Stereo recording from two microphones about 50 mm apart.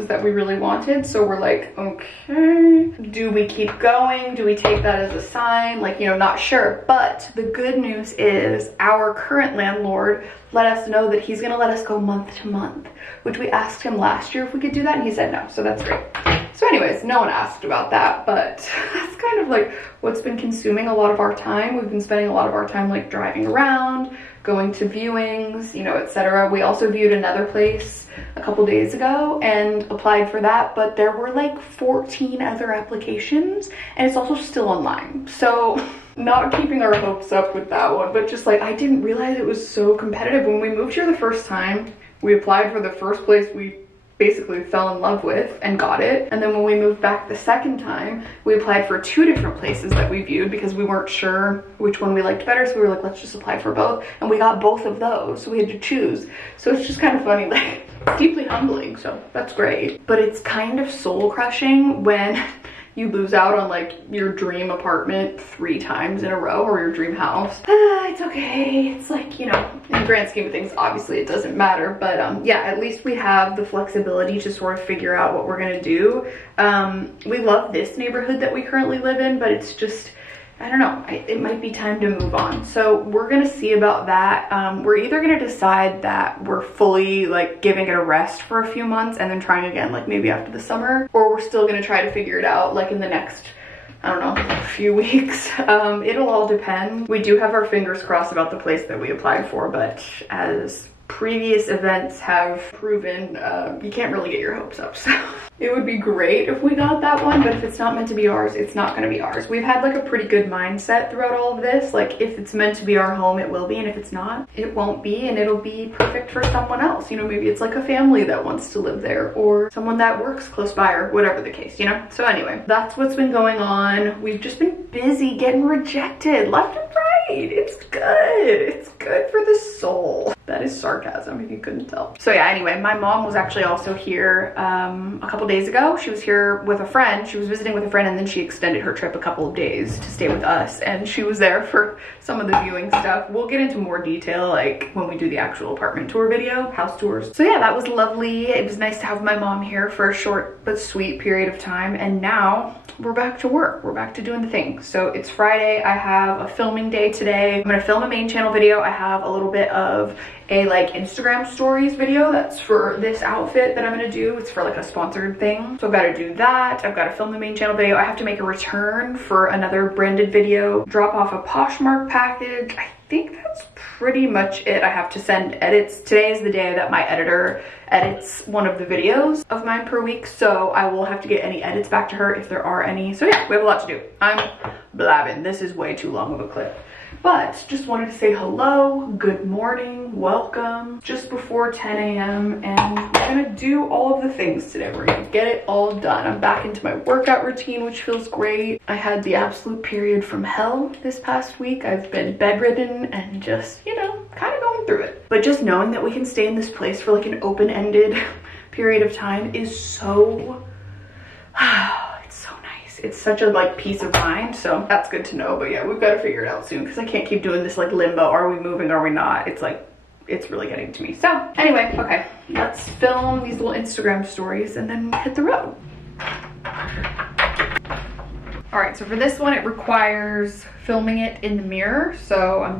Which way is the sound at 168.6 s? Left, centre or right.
Left.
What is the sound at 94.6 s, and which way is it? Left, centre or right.
A woman's voice, left.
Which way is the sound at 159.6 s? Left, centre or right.
Centre.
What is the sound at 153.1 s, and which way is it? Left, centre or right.
Speech, left.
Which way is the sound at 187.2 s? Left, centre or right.
Left.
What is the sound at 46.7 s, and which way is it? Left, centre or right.
Speech, left.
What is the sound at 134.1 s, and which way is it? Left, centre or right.
Speech, centre.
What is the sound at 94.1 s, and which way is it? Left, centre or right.
Music, left.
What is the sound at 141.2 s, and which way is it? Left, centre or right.
Speech, right.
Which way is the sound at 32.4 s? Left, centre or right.
Centre.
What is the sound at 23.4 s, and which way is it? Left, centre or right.
Speech, left.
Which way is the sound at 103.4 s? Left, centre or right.
Left.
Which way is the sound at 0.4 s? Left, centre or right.
Left.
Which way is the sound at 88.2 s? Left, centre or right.
Left.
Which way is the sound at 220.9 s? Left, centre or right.
Left.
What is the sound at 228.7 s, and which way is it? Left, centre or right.
Speech, centre.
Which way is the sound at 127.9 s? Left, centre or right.
Left.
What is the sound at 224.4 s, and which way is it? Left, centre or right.
Speech, centre.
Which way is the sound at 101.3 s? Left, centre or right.
Left.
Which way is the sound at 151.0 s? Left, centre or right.
Left.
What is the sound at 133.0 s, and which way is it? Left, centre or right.
Speech, left.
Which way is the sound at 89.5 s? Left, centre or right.
Centre.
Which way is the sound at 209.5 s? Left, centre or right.
Left.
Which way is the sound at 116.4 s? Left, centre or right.
Left.